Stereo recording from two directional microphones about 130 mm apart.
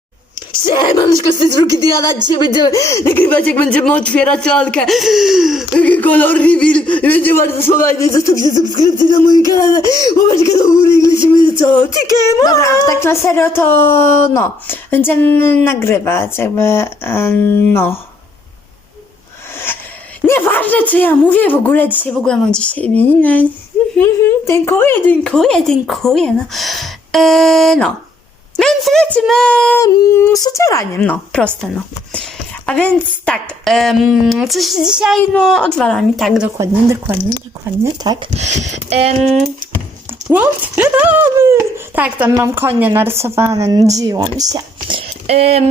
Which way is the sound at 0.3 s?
35° left (ahead or behind).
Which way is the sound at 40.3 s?
10° right (ahead or behind).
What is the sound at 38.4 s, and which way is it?
Speech, 60° right (ahead or behind).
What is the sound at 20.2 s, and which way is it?
Speech, 15° left (ahead or behind).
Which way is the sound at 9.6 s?
25° left (ahead or behind).